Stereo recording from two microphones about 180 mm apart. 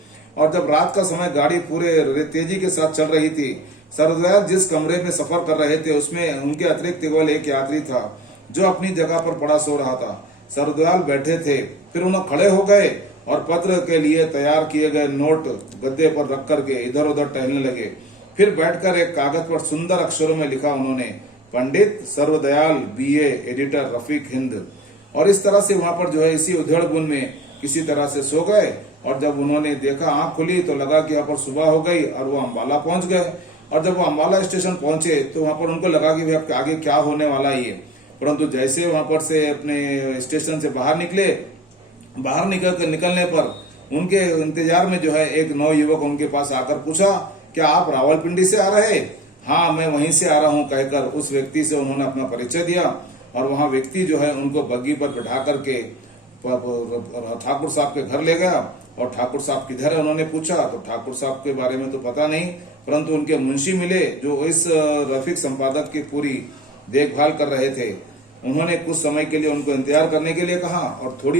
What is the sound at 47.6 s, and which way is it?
A man's voice, 45° left (ahead or behind).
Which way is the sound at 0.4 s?
45° left (ahead or behind).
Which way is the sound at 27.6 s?
45° left (ahead or behind).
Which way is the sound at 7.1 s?
45° left (ahead or behind).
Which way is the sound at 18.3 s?
45° left (ahead or behind).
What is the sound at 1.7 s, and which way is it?
A man's voice, 45° left (ahead or behind).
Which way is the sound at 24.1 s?
45° left (ahead or behind).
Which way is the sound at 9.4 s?
55° left (ahead or behind).